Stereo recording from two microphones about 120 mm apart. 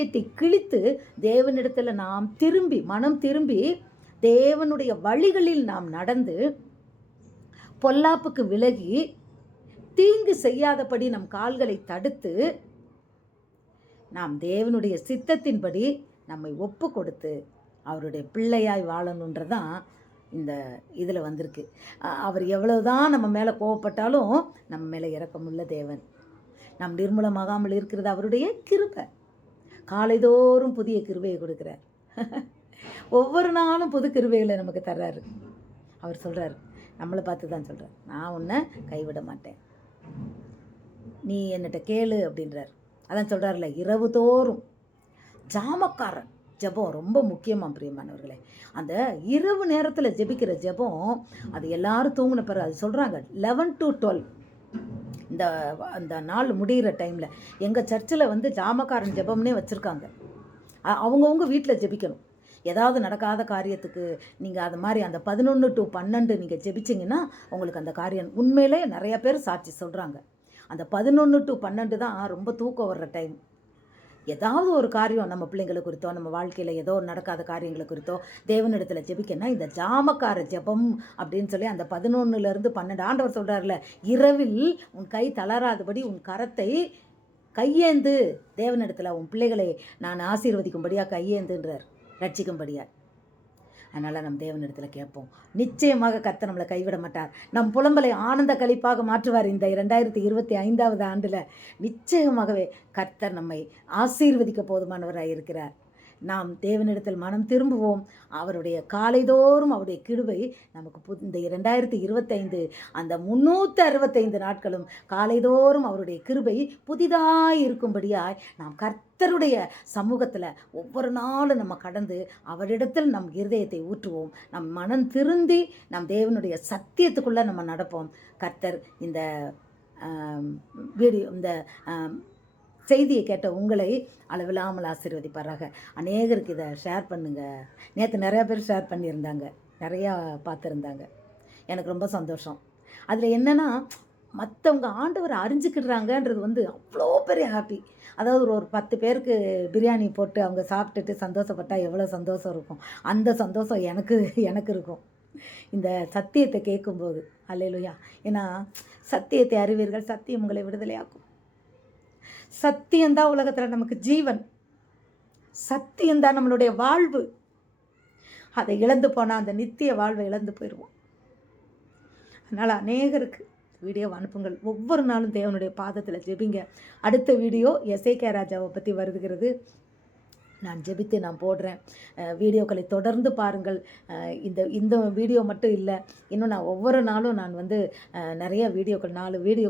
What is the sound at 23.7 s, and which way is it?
A woman's voice, 15° left (ahead or behind).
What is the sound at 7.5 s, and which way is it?
A woman's voice, 15° left (ahead or behind).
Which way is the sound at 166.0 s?
15° left (ahead or behind).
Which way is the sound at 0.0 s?
15° left (ahead or behind).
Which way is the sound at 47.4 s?
15° left (ahead or behind).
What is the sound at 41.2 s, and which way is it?
A woman's voice, 15° left (ahead or behind).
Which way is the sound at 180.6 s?
15° left (ahead or behind).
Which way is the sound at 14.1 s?
15° left (ahead or behind).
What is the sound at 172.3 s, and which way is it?
A woman's voice, 15° left (ahead or behind).